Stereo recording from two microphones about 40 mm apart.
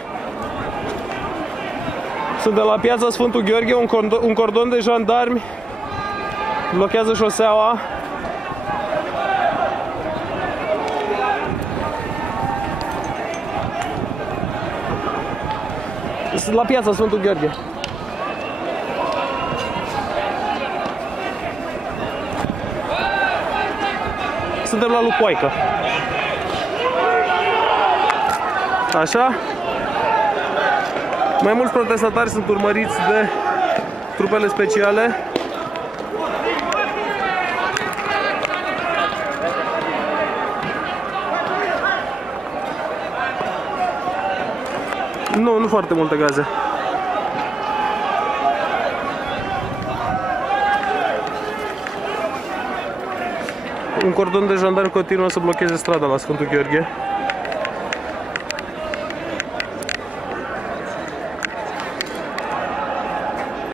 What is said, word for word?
Sunt de la piața Sfântul Gheorghe, un cordon, un cordon de jandarmi blochează șoseaua. Sunt la piața Sfântul Gheorghe. Suntem la Lupoică. Așa. Mai mulți protestatari sunt urmăriți de trupele speciale. Nu, nu foarte multe gaze. Un cordon de jandarmi continuă să blocheze strada la Sfântul Gheorghe.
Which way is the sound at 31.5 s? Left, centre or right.
Centre.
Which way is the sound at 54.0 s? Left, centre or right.
Centre.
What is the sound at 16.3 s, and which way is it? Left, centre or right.
A man's voice, left.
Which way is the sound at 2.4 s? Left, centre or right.
Left.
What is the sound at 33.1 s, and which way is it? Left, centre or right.
A man's voice, centre.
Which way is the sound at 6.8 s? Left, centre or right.
Left.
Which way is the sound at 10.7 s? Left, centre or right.
Centre.